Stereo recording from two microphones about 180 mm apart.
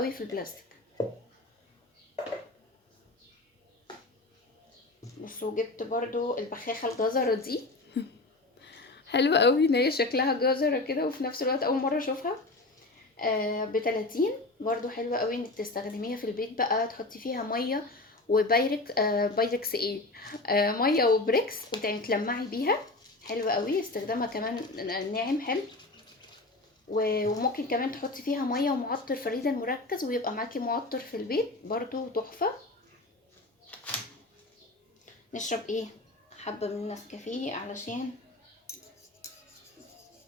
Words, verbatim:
Voy في البلاستيك. بصوا جبت برضو البخاخه الجزره دي حلوه قوي ان هي شكلها جزره كده وفي نفس الوقت اول مره اشوفها. آه ب تلاتين برضو حلوه قوي انك تستخدميها في البيت بقى، تحطي فيها ميه وبايركس آه بايركس ايه آه ميه وبريكس وتلمعي بيها. حلوه قوي، استخدامها كمان ناعم حلو. وممكن كمان تحطي فيها ميه ومعطر فريد المركز ويبقى معاكي معطر في البيت برضو تحفه. نشرب ايه حبه من النسكافيه علشان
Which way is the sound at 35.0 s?
45° left (ahead or behind).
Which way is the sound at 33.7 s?
10° left (ahead or behind).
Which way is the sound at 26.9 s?
55° left (ahead or behind).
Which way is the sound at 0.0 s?
55° left (ahead or behind).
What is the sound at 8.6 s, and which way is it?
Speech, 70° left (ahead or behind).